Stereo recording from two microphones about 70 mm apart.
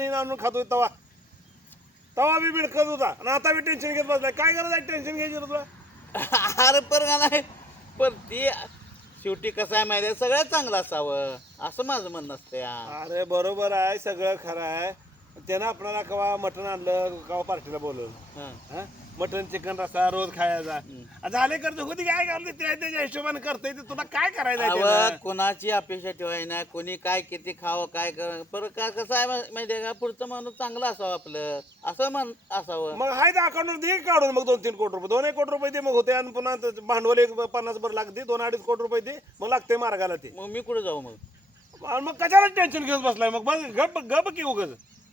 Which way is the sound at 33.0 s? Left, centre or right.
Right.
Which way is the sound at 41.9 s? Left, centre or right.
Right.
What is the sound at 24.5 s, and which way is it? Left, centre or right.
Speech, left.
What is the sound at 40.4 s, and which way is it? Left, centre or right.
Speech, left.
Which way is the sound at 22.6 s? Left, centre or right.
Centre.